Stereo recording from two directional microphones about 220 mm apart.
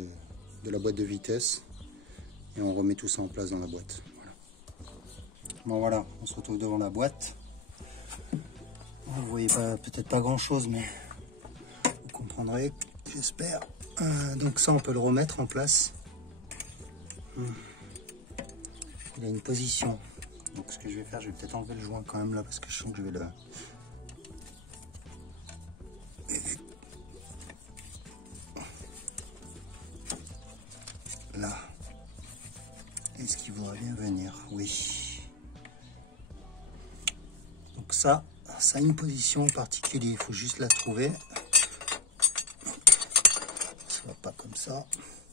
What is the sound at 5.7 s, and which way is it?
Speech, 30° right (ahead or behind).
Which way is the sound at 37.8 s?
55° right (ahead or behind).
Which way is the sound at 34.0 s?
50° right (ahead or behind).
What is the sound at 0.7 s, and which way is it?
Speech, 45° right (ahead or behind).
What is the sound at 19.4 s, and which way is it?
Speech, 55° right (ahead or behind).